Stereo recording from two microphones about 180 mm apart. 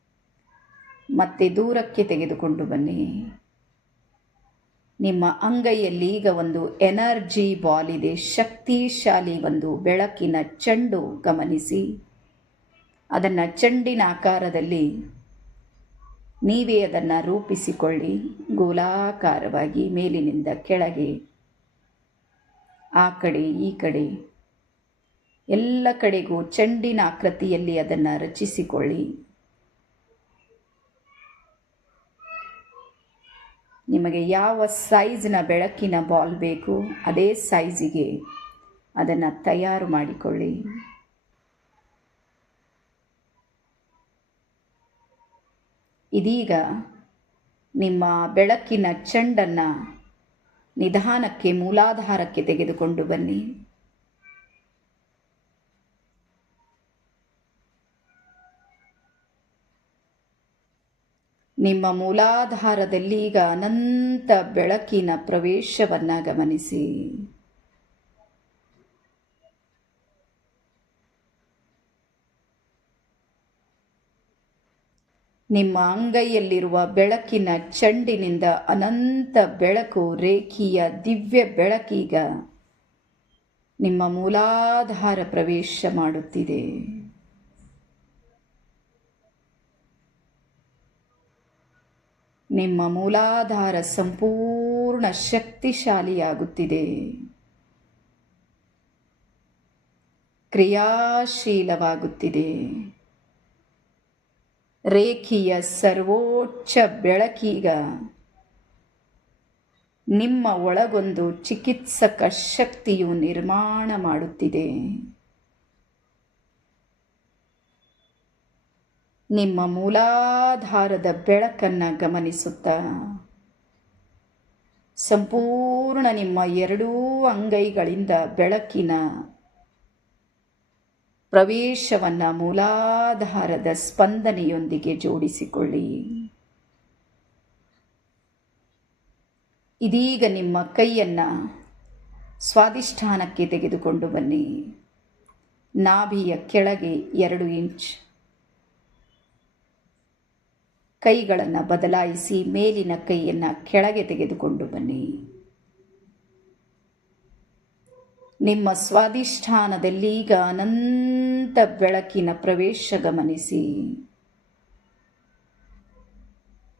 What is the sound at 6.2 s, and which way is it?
A woman's voice, 40° right (ahead or behind).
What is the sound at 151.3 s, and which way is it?
A woman's voice, 40° right (ahead or behind).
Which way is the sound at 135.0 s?
50° right (ahead or behind).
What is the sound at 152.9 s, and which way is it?
A woman's voice, 45° right (ahead or behind).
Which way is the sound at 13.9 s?
45° right (ahead or behind).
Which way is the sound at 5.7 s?
15° right (ahead or behind).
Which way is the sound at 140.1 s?
40° right (ahead or behind).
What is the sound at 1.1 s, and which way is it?
A woman's voice, 40° right (ahead or behind).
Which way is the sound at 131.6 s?
40° right (ahead or behind).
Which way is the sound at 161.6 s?
40° right (ahead or behind).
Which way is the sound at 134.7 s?
70° right (ahead or behind).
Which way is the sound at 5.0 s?
40° right (ahead or behind).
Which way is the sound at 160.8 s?
35° right (ahead or behind).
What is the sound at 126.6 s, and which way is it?
A woman's voice, 40° right (ahead or behind).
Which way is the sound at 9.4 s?
40° right (ahead or behind).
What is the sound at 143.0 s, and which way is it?
A woman's voice, 45° right (ahead or behind).